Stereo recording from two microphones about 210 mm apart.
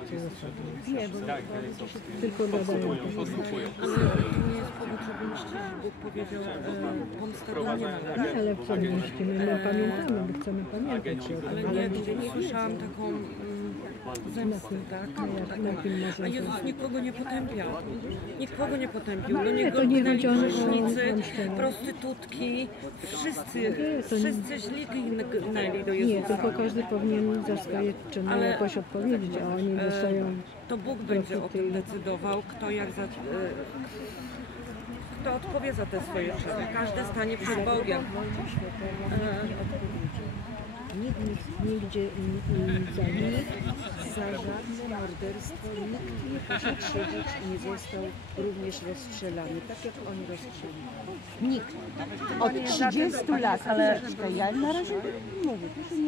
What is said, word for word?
Nie, bo tylko dodaję. Ale nie jest powód, żeby niszczyć, Bóg powiedział, pomsta do mnie należy. Ale co my niszczymy? My pamiętamy, bo chcemy pamiętać o tym. Ale nie, nie słyszałam taką zemstę, tak? A Jezus nikogo nie potępiał. Nikogo nie potępił. Do Niego gnęli grzesznicy, prostytutki, wszyscy, wszyscy źli gnęli do Jezusa. Nie, tylko każdy powinien za swoje czyny jakoś odpowiedzieć, a oni dostają... To Bóg będzie o tym decydował, kto jak za... Kto odpowie za te swoje czyny. Każdy stanie przed Bogiem. Nikt nigdzie za nikt, za żadne morderstwo nikt nie poszedł siedzieć i nie został również rozstrzelany, tak jak oni rozstrzelili. Nikt. Od trzydziestu lat, ale ja na razie mówię.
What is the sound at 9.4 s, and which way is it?
Speech, 55° left (ahead or behind).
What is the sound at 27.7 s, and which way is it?
Speech, 60° left (ahead or behind).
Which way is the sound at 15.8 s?
55° left (ahead or behind).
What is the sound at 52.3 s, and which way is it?
Speech, 20° left (ahead or behind).